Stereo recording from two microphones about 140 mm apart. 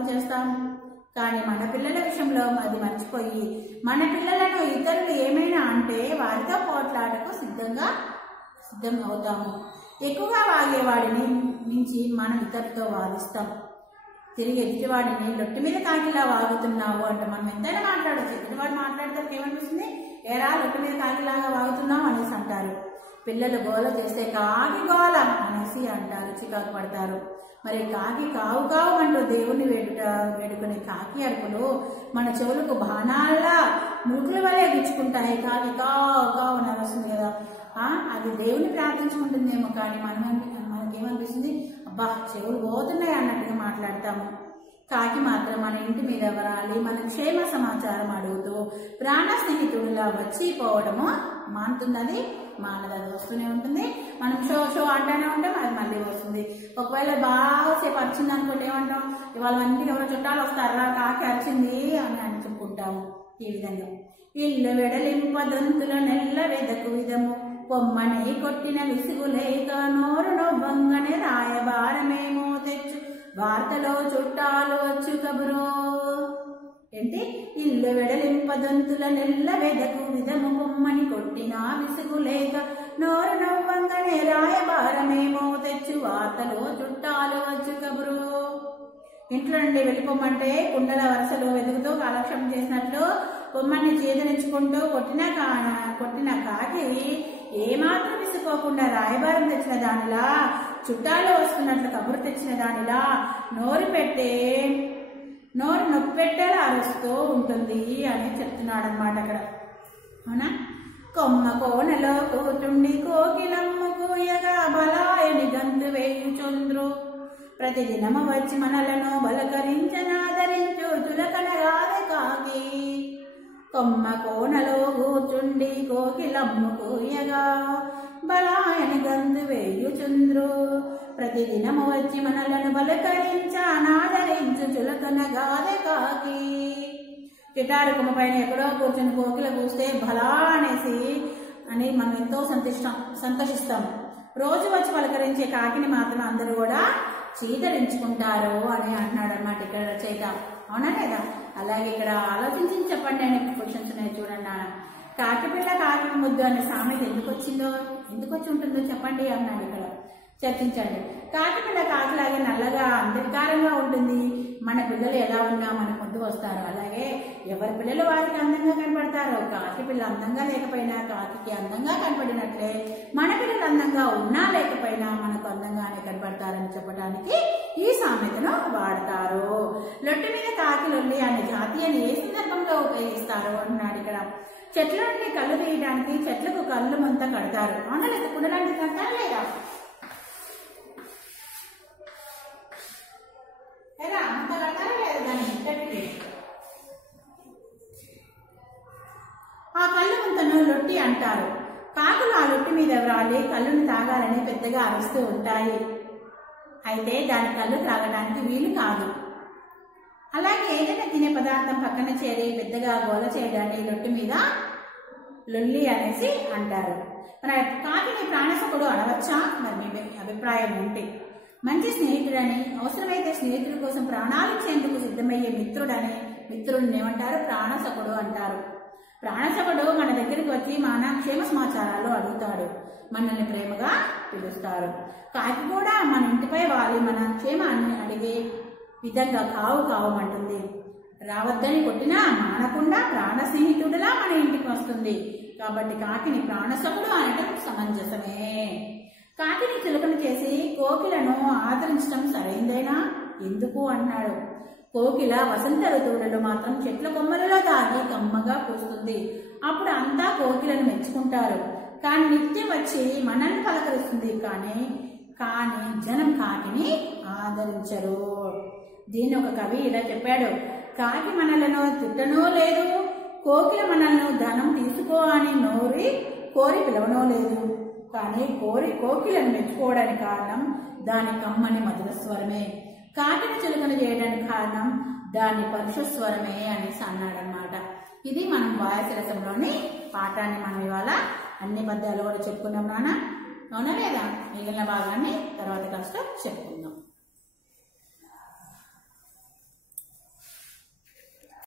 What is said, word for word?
చేస్తాం. కానీ మన పిల్లల విషయంలో అది మర్చిపోయి మన పిల్లలను ఇతరులు ఏమైనా అంటే వారితో పోట్లాటకు సిద్ధంగా సిద్ధం అవుతాము. ఎక్కువగా వాగేవాడిని మించి మనం ఇతరులతో వాదిస్తాం. తిరిగి ఎదుటివాడిని లొట్టి మీద కాకిలా వాగుతున్నావు అంటే మనం ఎంతైనా మాట్లాడచ్చు. ఎదుటివాడు మాట్లాడతానికి ఏమనిపిస్తుంది, ఏరా లొట్టి మీద కాకిలాగా వాగుతున్నావు అనేసి అంటారు. పిల్లలు గోల చేస్తే కాకి గోల అనేసి అంటారు, చికాకు పడతారు. మరి కాకి కావు కావు అంటూ దేవుణ్ణి వేడుట వేడుకునే కాకి అరుపులు మన చెవులకు బాణాల్లా మురుకుల వలె గుచ్చుకుంటాయి. కాకి కావు కావు అని వస్తుంది కదా, అది దేవుని ప్రార్థించుకుంటుందేమో. కానీ మనం మనకేమనిపిస్తుంది, అబ్బా చెవులు పోతున్నాయి అన్నట్టుగా మాట్లాడతాము. కాకి మాత్రం మన ఇంటి మీద వరాలి, మన క్షేమ సమాచారం అడుగుతూ ప్రాణ స్నేహితుడిలా వచ్చి పోవడము మానుతున్నది, మానది. అది వస్తూనే ఉంటుంది. మనం షో షో అంటానే ఉంటాం, అది మళ్ళీ వస్తుంది. ఒకవేళ బాగా సేపు అరిచింది అనుకుంటే ఏమంటాం, ఇవాళ ఇంటికి ఎవరో చుట్టాలు వస్తారా, కాకి అరిచింది అని అని చెప్పుకుంటాము. ఈ విధంగా ఇల్లు వెడలింపదంతుల నెల్ల వెదకు విధము కొమ్మని కొట్టిన విసుగులేక నోరు నొవ్వంగనే రాయబారమేమో తెచ్చు వార్తలో చుట్టాలు వచ్చు కబురో. ఏంటి, ఇల్లు వెడలింపదంతుల నెల్ల వెదకు విధము కొమ్మని కొట్టిన విసుగులేక నోరు నవ్వంగనే రాయబారమేమో తెచ్చు వార్తలో చుట్టాలు వచ్చు కబురో. ఇంట్లో నుండి వెళ్ళిపోమంటే కుండల వరుసలో వెతుకుతూ కాలక్షేపం చేసినట్లు కొమ్మని చేదరించుకుంటూ కొట్టిన కా కొట్టిన కాకి ఏమాత్రం విసుకోకుండా రాయబారం తెచ్చిన దానిలా, చుట్టాలు వస్తున్నట్లు కబురు తెచ్చిన దానిలా నోరు పెట్టే నోరు నొప్పెట్టేలా అరుస్తూ ఉంటుంది అని చెప్తున్నాడు అనమాట అక్కడ. అవునా, కొమ్మ కోనలో కూతుండి కోకిలమ్మ కూయగా బలాయని గంతు వేయు చంద్రు ప్రతిదినము వచ్చి మనలను బలకరించనాదరించు చులకనగాది కాకి. కొమ్మ కోనలో కూర్చుండి కోకిలమ్మ కూయగా బలాయని గంతు వేయు చంద్రు ప్రతిదినము వచ్చి మనలను బలకరించనాదరించు చులకనగాది కాకి. గిటారు కొమ్మ పైన ఎక్కడో కూర్చుని కోకిల కూస్తే బలా అనేసి అని మనం ఎంతో సంతోషం సంతోషిస్తాం. రోజు వచ్చి పలకరించే కాకిని మాత్రం అందరూ కూడా చీదరించుకుంటారు అని అంటున్నాడు అనమాట ఇక్కడ రచయిత. అవునా లేదా? అలాగే ఇక్కడ ఆలోచించి చెప్పండి అనే క్వశ్చన్స్ ఉన్నాయి చూడండి. కాకి పిల్ల కాకి ముద్దు అనే సామెత ఎందుకు వచ్చిందో ఎందుకు వచ్చి ఉంటుందో చెప్పండి అన్నాడు ఇక్కడ. చర్చించండి. కాకి పిల్ల కాకిలాగే నల్లగా అందవికారంగా ఉంటుంది. మన పిల్లలు ఎలా ఉన్నా మన ముందు వస్తారు. అలాగే ఎవరి పిల్లలు వారికి అందంగా కనపడతారు. కాకి పిల్ల అందంగా లేకపోయినా కాకి అందంగా కనపడినట్లే మన పిల్లలు అందంగా ఉన్నా లేకపోయినా మనకు అందంగానే కనపడతారని చెప్పడానికి ఈ సామెతను వాడతారు. లొట్టి మీద కాకి లొల్లి అనే జాతీయాన్ని ఏ సందర్భంలో ఉపయోగిస్తారు అంటున్నాడు ఇక్కడ. చెట్ల నుండి కళ్ళు తీయడానికి చెట్లకు కళ్ళు మంతా కడతారు. అవునా లేదా? కుండలాంటి కడతారు లేదా? ఎలా అంత కడతారా లేదా? దాన్ని ఇంతటి ఆ కళ్ళు ముంతను లొట్టి అంటారు. కాకులు ఆ లొట్టి మీద వ్రాలి కళ్ళును తాగాలని పెద్దగా అరుస్తూ ఉంటాయి. అయితే దాని కళ్ళు తాగడానికి వీలు కాదు. అలాగే ఏదైనా తినే పదార్థం పక్కన చేరి పెద్దగా గోల చేయడాన్ని లొట్టి మీద లొల్లి అనేసి అంటారు. మన కాకిని ప్రాణసకుడు అనవచ్చా? మరి మీ అభిప్రాయం ఏంటి? మంచి స్నేహితుడని, అవసరమైతే స్నేహితుడి కోసం ప్రాణాలు ఇచ్చేందుకు సిద్ధమయ్యే మిత్రుడని మిత్రుడిని ఏమంటారు? ప్రాణసకుడు అంటారు. ప్రాణసకుడు మన దగ్గరికి వచ్చి మన క్షేమ సమాచారాలు అడుగుతాడు. మనల్ని ప్రేమగా పిలుస్తారు. కాకి కూడా మన ఇంటిపై వాలి మన క్షేమాన్ని అడిగే విధంగా కావు కావమంటుంది. రావద్దని కొట్టినా మానకుండా ప్రాణ స్నేహితుడిలా మన ఇంటికి వస్తుంది. కాబట్టి కాకిని ప్రాణసకుడు అనడం సమంజసమే. కాకిని చిలుకను చేసి కోకిలను ఆదరించడం సరైందేనా? ఎందుకు అన్నాడు. కోకిల వసంత ఋతువులలో మాత్రం చెట్ల కొమ్మలలో దాగి కమ్మగా పూస్తుంది. అప్పుడు అంతా కోకిలను మెచ్చుకుంటారు. కానీ నిత్యం వచ్చి మనల్ని పలకరిస్తుంది. కానీ కానీ జనం కాకిని ఆదరించరు. దీన్ని ఒక కవి ఇలా చెప్పాడు. కాకి మనలను తిట్టనో లేదు, కోకిల మనల్ని ధనం తీసుకో అని నోరి కోరి పిలవనో లేదు. కానీ కోరి కోకిలను మెచ్చుకోవడానికి కారణం దాని కమ్మని మధుర స్వరమే. కాకిని చిలుకను చేయడానికి కారణం దాని పరుష స్వరమే అనేసి అన్నాడనమాట. ఇది మనం వాయసరసంలోని పాఠాన్ని మనం ఇవాళ అన్ని పద్యాలు కూడా చెప్పుకున్నాం నాన్న. అవునా లేదా? మిగిలిన భాగాన్ని తర్వాత క్లాస్లో చెప్పుకుందాం.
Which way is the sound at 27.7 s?
20° right (ahead or behind).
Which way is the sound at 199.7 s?
20° right (ahead or behind).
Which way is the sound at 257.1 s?
25° right (ahead or behind).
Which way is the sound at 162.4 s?
15° right (ahead or behind).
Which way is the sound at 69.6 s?
15° right (ahead or behind).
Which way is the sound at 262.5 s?
20° right (ahead or behind).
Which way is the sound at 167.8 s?
10° right (ahead or behind).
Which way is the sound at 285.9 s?
20° right (ahead or behind).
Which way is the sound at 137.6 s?
15° right (ahead or behind).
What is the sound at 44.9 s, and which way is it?
A woman's voice, 20° right (ahead or behind).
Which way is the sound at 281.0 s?
15° right (ahead or behind).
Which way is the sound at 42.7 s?
25° right (ahead or behind).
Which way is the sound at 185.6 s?
15° right (ahead or behind).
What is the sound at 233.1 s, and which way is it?
A woman's voice, 20° right (ahead or behind).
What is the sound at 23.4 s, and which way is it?
A woman's voice, 15° right (ahead or behind).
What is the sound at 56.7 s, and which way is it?
A woman's voice, 20° right (ahead or behind).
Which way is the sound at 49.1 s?
20° right (ahead or behind).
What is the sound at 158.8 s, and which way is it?
A woman's voice, 15° right (ahead or behind).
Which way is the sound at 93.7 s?
20° right (ahead or behind).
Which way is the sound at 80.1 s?
15° right (ahead or behind).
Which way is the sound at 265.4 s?
15° right (ahead or behind).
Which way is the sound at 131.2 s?
25° right (ahead or behind).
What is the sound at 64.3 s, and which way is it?
A woman's voice, 15° right (ahead or behind).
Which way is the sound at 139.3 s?
25° right (ahead or behind).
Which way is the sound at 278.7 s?
15° right (ahead or behind).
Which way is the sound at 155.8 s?
20° right (ahead or behind).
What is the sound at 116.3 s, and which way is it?
Music, 15° right (ahead or behind).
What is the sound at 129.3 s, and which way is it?
A woman's voice, 15° right (ahead or behind).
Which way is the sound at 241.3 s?
25° right (ahead or behind).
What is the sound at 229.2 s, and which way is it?
A woman's voice, 15° right (ahead or behind).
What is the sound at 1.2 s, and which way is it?
A woman's voice, 25° right (ahead or behind).